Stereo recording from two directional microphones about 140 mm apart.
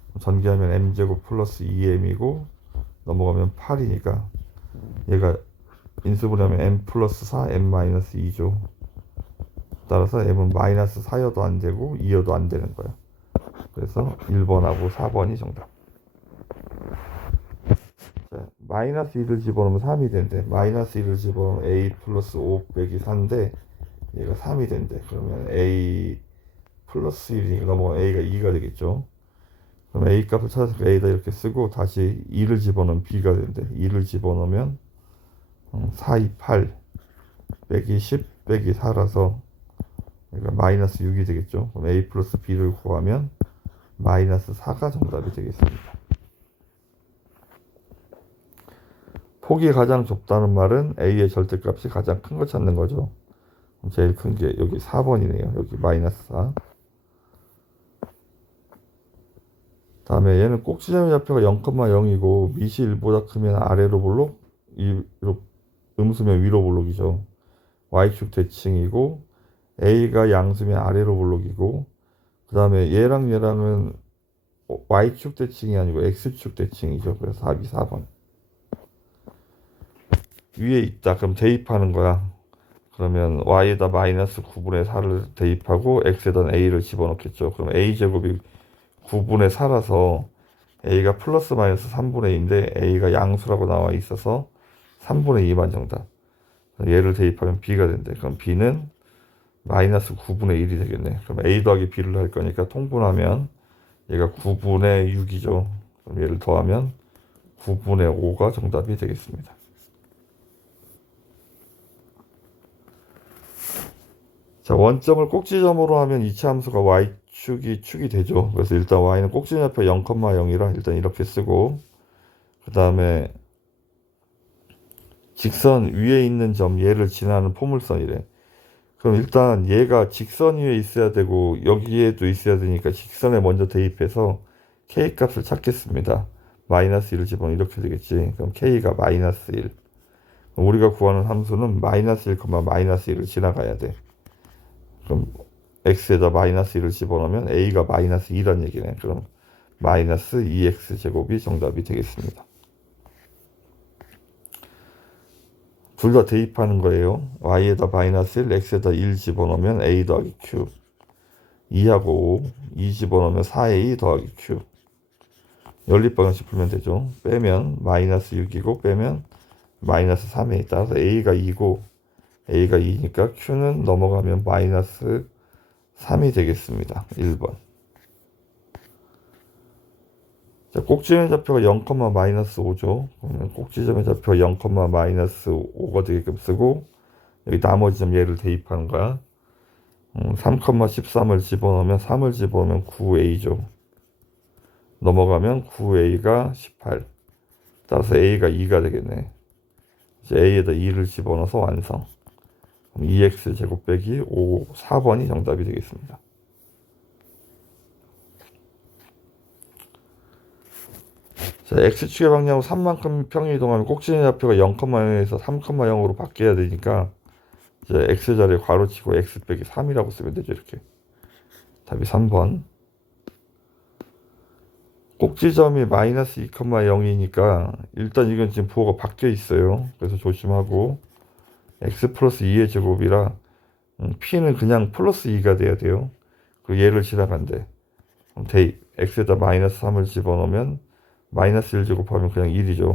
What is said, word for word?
전개하면 엠제곱 플러스 이 엠이고 넘어가면 팔이니까 얘가 인수분해하면 m 플러스 사, m 마이너스 이죠. 따라서 m은 마이너스 사여도 안 되고 이여도 안 되는 거예요. 그래서 일 번하고 사 번이 정답. 자, 마이너스 일을 집어넣으면 삼이 된대. 마이너스 일을 집어넣으면 a 플러스 오 빼기 사인데 얘가 삼이 된대. 그러면 a 플러스 일이니까 넘어가면 a가 이가 되겠죠. 그럼 a 값을 찾아서 a다 이렇게 쓰고 다시 이를 집어넣으면 b가 된대. 이를 집어넣으면 사, 이, 팔 빼기 십 빼기 사라서 그러니까 마이너스 육이 되겠죠. 그럼 a 플러스 b를 구하면 마이너스 사가 정답이 되겠습니다. 폭이 가장 좁다는 말은 a의 절대값이 가장 큰 거 찾는 거죠. 제일 큰 게 여기 사 번이네요. 여기 마이너스 사. 다음에 얘는 꼭지점의 좌표가 영, 영이고 밑이 일보다 크면 아래로 볼록, 위로, 음수면 위로 볼록이죠. y축 대칭이고 a가 양수면 아래로 볼록이고 그 다음에 얘랑 얘랑은 y축 대칭이 아니고 x축 대칭이죠. 그래서 답이 사 번. 위에 있다. 그럼 대입하는 거야. 그러면 y에다 마이너스 구분의 사를 대입하고 x에다 a를 집어넣겠죠. 그럼 a제곱이 구분의 사라서 a가 플러스 마이너스 삼분의 이인데 a가 양수라고 나와 있어서 삼분의 이만 정답. 얘를 대입하면 b가 된대. 그럼 b는 마이너스 구분의 일이 되겠네. 그럼 a 더하기 b를 할 거니까 통분하면 얘가 구분의 육이죠. 그럼 얘를 더하면 구분의 오가 정답이 되겠습니다. 자, 원점을 꼭지점으로 하면 이차 함수가 y축이 축이 되죠. 그래서 일단 y는 꼭지점 좌표 영, 영이라 일단 이렇게 쓰고 그 다음에 직선 위에 있는 점 얘를 지나는 포물선이래. 그럼 일단 얘가 직선 위에 있어야 되고 여기에도 있어야 되니까 직선에 먼저 대입해서 k 값을 찾겠습니다. 마이너스 일을 집어넣으면 이렇게 되겠지. 그럼 k가 마이너스 일. 그럼 우리가 구하는 함수는 마이너스 일, 마이너스 일을 지나가야 돼. 그럼 x에다 마이너스 일을 집어넣으면 a가 마이너스 이란 얘기네. 그럼 마이너스 이 엑스 제곱이 정답이 되겠습니다. 둘 다 대입하는 거예요. y에다 마이너스 일, x에다 일 집어넣으면 a 더하기 q. 이하고 오, 이 집어넣으면 사 에이 더하기 q. 연립방정식 풀면 되죠. 빼면 마이너스 육이고 빼면 마이너스 삼 에이. 따라서 a가 이고 a가 이니까 q는 넘어가면 마이너스 삼이 되겠습니다. 일 번. 자, 꼭지점의 좌표가 영, 마이너스 오죠. 그러면 꼭지점의 좌표가 영, 마이너스 오가 되게끔 쓰고 여기 나머지 점 얘를 대입하는 거야. 음, 삼, 십삼을 집어넣으면 삼을 집어넣으면 구 에이죠. 넘어가면 구 에이가 십팔. 따라서 a가 이가 되겠네. 이제 a에다 이를 집어넣어서 완성. 이 엑스 제곱 빼기 오, 사 번이 정답이 되겠습니다. 자, x축의 방향으로 삼만큼 평행이동하면 꼭지점의 좌표가 영, 영에서 삼, 영으로 바뀌어야 되니까 이제 x 자리에 괄호치고 x 빼기 삼이라고 쓰면 되죠. 이렇게. 답이 삼 번. 꼭지점이 마이너스 이, 영이니까 일단 이건 지금 부호가 바뀌어 있어요. 그래서 조심하고 x 플러스 이의 제곱이라 음, p는 그냥 플러스 이가 돼야 돼요. 그리고 얘를 지나간대. 그럼 대입 x에다 마이너스 삼을 집어넣으면 마이너스 일 제곱하면 그냥 일이죠.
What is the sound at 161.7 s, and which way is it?
Speech, 25° left (ahead or behind).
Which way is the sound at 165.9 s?
25° left (ahead or behind).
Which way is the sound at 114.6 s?
30° left (ahead or behind).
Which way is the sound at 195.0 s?
10° left (ahead or behind).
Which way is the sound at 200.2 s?
10° left (ahead or behind).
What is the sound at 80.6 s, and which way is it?
Speech, 5° left (ahead or behind).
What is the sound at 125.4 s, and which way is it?
Speech, 20° left (ahead or behind).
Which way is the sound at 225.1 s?
5° left (ahead or behind).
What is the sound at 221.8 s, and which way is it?
Speech, 10° left (ahead or behind).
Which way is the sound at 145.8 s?
25° left (ahead or behind).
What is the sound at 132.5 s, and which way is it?
Speech, 20° left (ahead or behind).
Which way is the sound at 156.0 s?
20° left (ahead or behind).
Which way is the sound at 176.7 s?
25° left (ahead or behind).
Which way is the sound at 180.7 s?
20° left (ahead or behind).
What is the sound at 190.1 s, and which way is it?
Speech, 10° left (ahead or behind).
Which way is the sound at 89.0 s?
15° left (ahead or behind).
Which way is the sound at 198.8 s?
10° left (ahead or behind).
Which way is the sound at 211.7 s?
5° left (ahead or behind).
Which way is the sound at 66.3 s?
15° right (ahead or behind).